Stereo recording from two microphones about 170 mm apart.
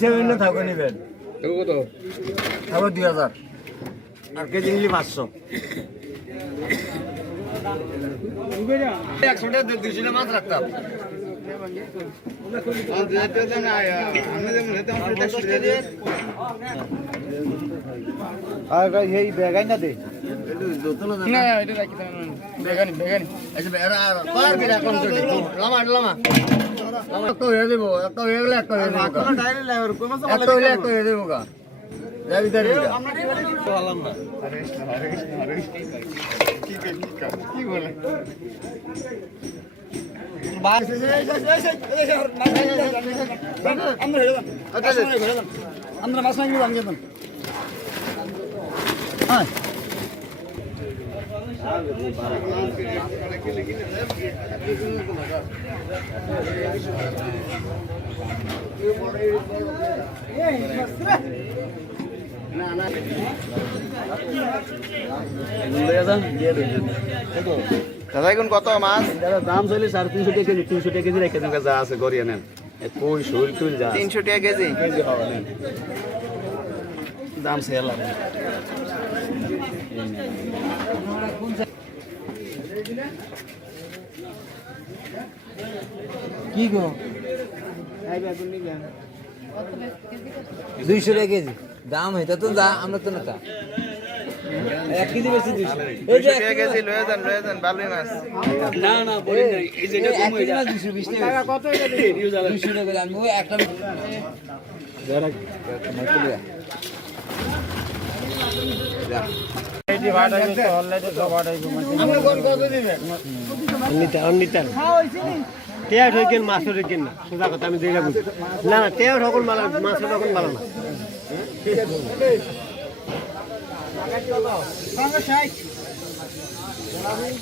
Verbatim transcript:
সেমিনা থাকো নেবেন কত থাকো দুই হাজার আর কেজি নিলে পাঁচশো একশো টাকা দুইশো টাকা মাছ রাখতাম এই বেগাই না দে না এটা রাখি বেগানি বেগানি আচ্ছা এরা পার কি রাখলাম তো লামা লামা লামা তো হয়ে দেব তো হয়ে গেলে একটা হয়ে দেব একটা ডাইরেক্ট লাইভার কোন মাছ একটা হলে একটা হয়ে দেব গা যাবি দাঁড়ি আমরা তো বললাম না আরে আরে আরে কি কি কি বলে বাস আমরা আমরা মাছ মাংস আমি যেতাম হ্যাঁ না না দাদা এখন কত মাছ দাম চলে সাড়ে তিনশো টাকা কেজি তিনশো টাকা কেজি রেখে দেন যা আছে গড়িয়ে নেন কই শোল টুল যা তিনশো টাকা কেজি কেজি হবে নেন দাম সেল লাগে কি গো দুইশো টাকা কেজি দাম এটা তো যা আমরা তো না এক কেজি বেশি দুইশো টাকা কেজি লয়ে যান লয়ে যান ভালোই মাছ না না বলি না এই যেটা কম হয়ে যায় দুইশো বিশ টাকা কত এটা দুইশো টাকা আমি ওই একটা যারা মাইকেলিয়া যা এই যে ভাড়া দিতে অনলাইনে সব ভাড়া দিব আমরা কোন কত দিবেন অনলিটা অনলিটা হ্যাঁ হইছে তেয়া হইকেন মাছের কিন না সোজা কথা আমি দেইলা বুঝি না না তেয়া সকল মাল মাছের সকল মাল না ঠিক আছে টাকা কি হলো ষাট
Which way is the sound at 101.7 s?
90° left.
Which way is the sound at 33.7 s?
75° left (ahead or behind).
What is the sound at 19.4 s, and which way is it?
Speech, 20° right (ahead or behind).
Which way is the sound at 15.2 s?
50° left (ahead or behind).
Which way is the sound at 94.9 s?
40° right (ahead or behind).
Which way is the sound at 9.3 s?
85° left.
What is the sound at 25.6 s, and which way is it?
A man's voice, 40° left (ahead or behind).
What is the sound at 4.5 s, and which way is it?
Speech, 10° left (ahead or behind).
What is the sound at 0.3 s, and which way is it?
A man's voice, 30° right (ahead or behind).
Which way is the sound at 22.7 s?
35° left (ahead or behind).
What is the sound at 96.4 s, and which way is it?
A man's voice, 5° left (ahead or behind).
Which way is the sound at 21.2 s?
40° left (ahead or behind).